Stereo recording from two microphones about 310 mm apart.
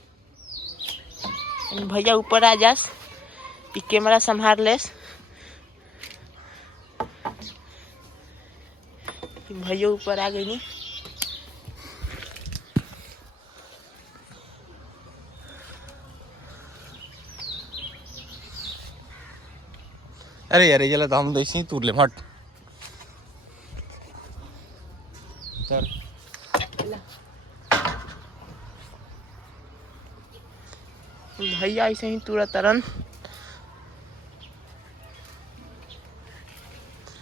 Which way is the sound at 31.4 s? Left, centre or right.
Centre.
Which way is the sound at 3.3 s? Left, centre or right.
Centre.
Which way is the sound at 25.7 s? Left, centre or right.
Right.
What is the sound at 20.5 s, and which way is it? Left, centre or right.
Speech, centre.